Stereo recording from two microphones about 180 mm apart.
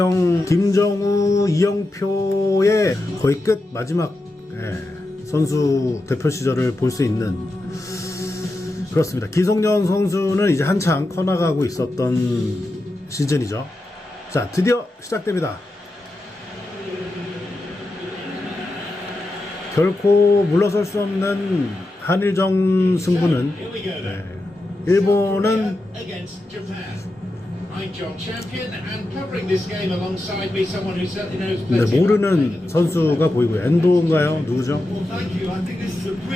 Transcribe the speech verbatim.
김정우, 이영표의 거의 끝 마지막 예, 선수 대표 시절을 볼 수 있는 그렇습니다. 기성용 선수는 이제 한창 커나가고 있었던 시즌이죠. 자, 드디어 시작됩니다. 결코 물러설 수 없는 한일전 승부는 네, 일본은 네, 모르는 선수가 보이고요. 엔도인가요? 누구죠?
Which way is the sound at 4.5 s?
15° left (ahead or behind).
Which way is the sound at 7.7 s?
15° left (ahead or behind).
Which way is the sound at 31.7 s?
15° left (ahead or behind).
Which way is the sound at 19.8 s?
15° left (ahead or behind).